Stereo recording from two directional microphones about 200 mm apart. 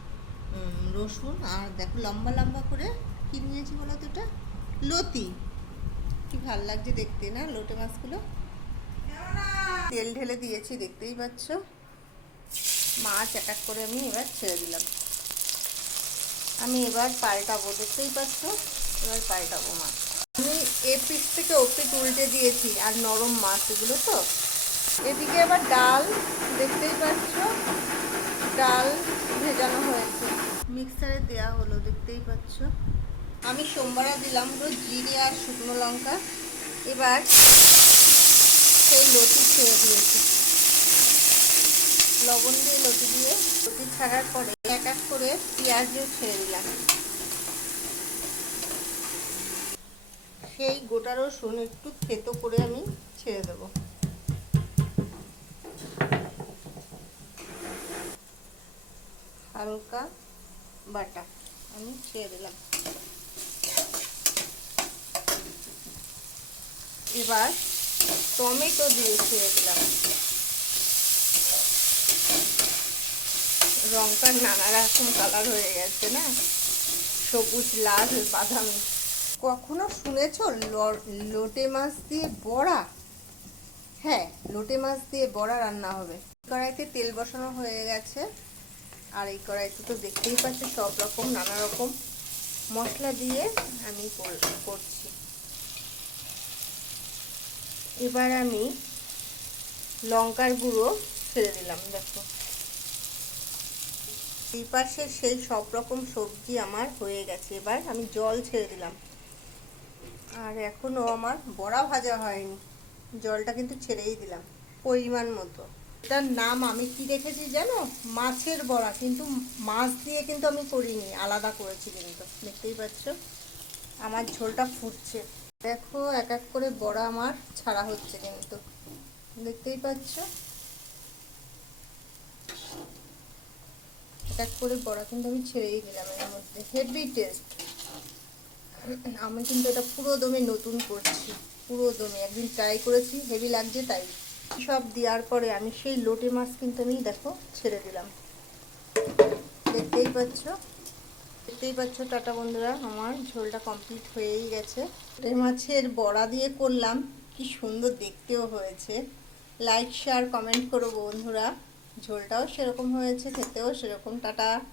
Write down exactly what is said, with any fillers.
রসুন, আর দেখো লম্বা লম্বা করে কী নিয়েছি বলো তো, এটা লতি। কি ভালো লাগছে দেখতে না লোটে মাছগুলো। তেল ঢেলে দিয়েছি দেখতেই পাচ্ছ। মাছ এক এক করে আমি এবার ছেড়ে দিলাম। আমি এবার পাল্টাবো, দেখতেই পাচ্ছ, এবার পাল্টাবো মাছ। আমি এ পিঠ থেকে ও পিঠ উল্টে দিয়েছি, আর নরম মাছ এগুলো তো। এদিকে এবার ডাল, দেখতেই পাচ্ছ ডাল ভেজানো হয়েছে, মিক্সারে দেওয়া হলো, দেখতেই পাচ্ছ। আমি সোমবারে দিলাম তো জিরে আর শুকনো লঙ্কা। এবার সেই লতি ছেড়ে দিয়েছি, লবণ দিয়ে লতি দিয়ে লতি ছাড়ার পরে এক এক করে পেঁয়াজও ছেড়ে দিলাম। সেই গোটা রসুন একটু থেতো করে আমি ছেড়ে দেবো। হালকা বাটা আমি ছেড়ে দিলাম। এবার টমেটো দিয়ে ছেড়ে দিলাম। রংটা নানা রকম কালার হয়ে গেছে না, সবুজ, লাল, বাদামি। কখনো শুনেছো লোটে মাছ দিয়ে বড়া? হ্যাঁ, লোটে মাছ দিয়ে বড়া রান্না হবে। কড়াইতে তেল বসানো হয়ে গেছে, আর এই কড়াইতে তো দেখতেই পাচ্ছ সব রকম নানা রকম মশলা দিয়ে আমি করছি। এবার আমি লঙ্কার গুঁড়ো ছেড়ে দিলাম। দেখো এই পাশে সেই সব রকম সবজি আমার হয়ে গেছে। এবার আমি জল ছেড়ে দিলাম। আর এখনও আমার বড়া ভাজা হয়নি, জলটা কিন্তু ছেড়েই দিলাম পরিমাণ মতো। এটার নাম আমি কি রেখেছি জানো? মাছের বড়া, কিন্তু মাছ দিয়ে কিন্তু আমি করিনি, আলাদা করেছি। কিন্তু দেখতেই পাচ্ছ আমার ঝোলটা ফুটছে। দেখো এক এক করে বড়া আমার ছাড়া হচ্ছে, কিন্তু দেখতেই পাচ্ছ এক এক করে বড়া কিন্তু আমি ছেড়েই দিলাম এর মধ্যে। Heavy taste. আমি কিন্তু এটা পুরো দমে নতুন করছি, পুরো দমে একদিন ট্রাই করেছি, হেভি লাগছে। তাই সব দেওয়ার পরে আমি সেই লোটে মাছ কিন্তু আমি দেখো ছেড়ে দিলাম। দেখতেই পাচ্ছ দেখতেই পাচ্ছ টাটা বন্ধুরা, আমার ঝোলটা কমপ্লিট হয়েই গেছে। লোটে মাছের বড়া দিয়ে করলাম, কি সুন্দর দেখতেও হয়েছে। লাইক শেয়ার কমেন্ট করো বন্ধুরা। ঝোলটাও সেরকম হয়েছে, খেতেও সেরকম। টাটা।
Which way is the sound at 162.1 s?
25° left (ahead or behind).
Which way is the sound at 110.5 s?
5° left (ahead or behind).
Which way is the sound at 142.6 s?
15° left (ahead or behind).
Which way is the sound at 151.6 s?
10° left (ahead or behind).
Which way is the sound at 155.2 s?
25° left (ahead or behind).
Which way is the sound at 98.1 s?
10° left (ahead or behind).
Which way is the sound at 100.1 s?
10° left (ahead or behind).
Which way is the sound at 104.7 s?
15° left (ahead or behind).